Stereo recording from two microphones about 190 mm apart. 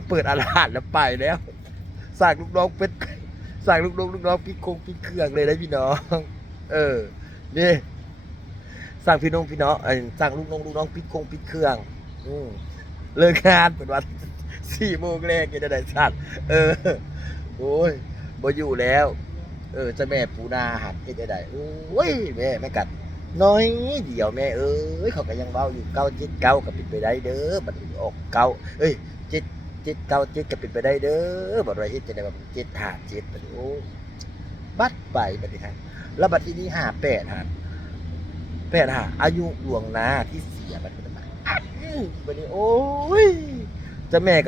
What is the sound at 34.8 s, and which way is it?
Speech, 15° right (ahead or behind).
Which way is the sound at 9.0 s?
15° right (ahead or behind).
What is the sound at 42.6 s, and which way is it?
Speech, 15° right (ahead or behind).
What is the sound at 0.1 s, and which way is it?
A man's voice, 15° right (ahead or behind).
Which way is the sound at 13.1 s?
15° right (ahead or behind).